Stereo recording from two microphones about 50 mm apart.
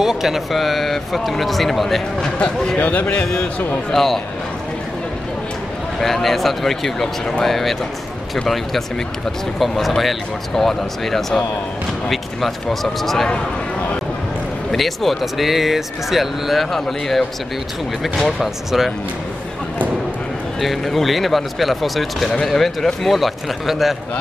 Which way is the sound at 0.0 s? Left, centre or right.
Centre.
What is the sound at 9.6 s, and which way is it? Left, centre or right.
Speech, centre.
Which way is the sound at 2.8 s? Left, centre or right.
Left.